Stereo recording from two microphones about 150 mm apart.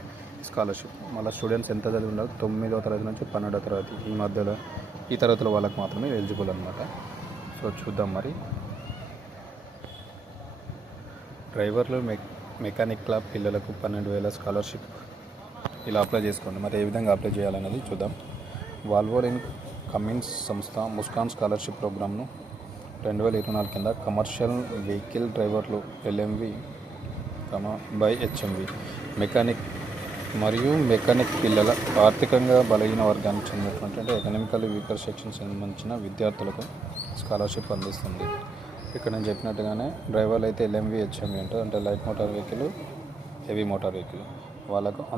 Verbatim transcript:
Scholarship. మళ్ళీ students ఎంత చదివి ఉన్నారు, తొమ్మిదవ తరగతి నుంచి పన్నెండవ తరగతి ఈ మధ్యలో ఈ తరగతుల వాళ్ళకి మాత్రమే ఎలిజిబుల్ అనమాట. సో చూద్దాం మరి. డ్రైవర్లు మె మెకానిక్ క్లబ్ పిల్లలకు పన్నెండు వేల స్కాలర్షిప్ ఇలా అప్లై చేసుకోండి. మరి ఏ విధంగా అప్లై చేయాలనేది చూద్దాం. వాల్వోలిన్ కమిన్స్ సంస్థ ముస్కాన్ స్కాలర్షిప్ ప్రోగ్రామ్ను రెండు వేల ఇరవై నాలుగు కింద కమర్షియల్ వెహికల్ డ్రైవర్లు ఎల్ఎంవి బై హెచ్ఎంవి మెకానిక్ మరియు మెకానిక్ పిల్లల ఆర్థికంగా బలహీన వర్గానికి చెందినటువంటి అంటే ఎకనామికల్ వీకర్ సెక్షన్ సంబంధించిన విద్యార్థులకు స్కాలర్షిప్ అందిస్తుంది. ఇక్కడ నేను చెప్పినట్టుగానే డ్రైవర్లు అయితే ఎల్ఎంవి హెచ్ఎంవి ఉంటుంది, అంటే light motor vehicle, heavy motor vehicle వాళ్ళకు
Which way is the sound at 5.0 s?
25° right (ahead or behind).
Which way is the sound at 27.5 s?
5° right (ahead or behind).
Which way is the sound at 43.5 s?
Centre (ahead or behind).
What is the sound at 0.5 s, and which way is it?
Speech, 10° right (ahead or behind).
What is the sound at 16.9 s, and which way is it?
Speech, 5° left (ahead or behind).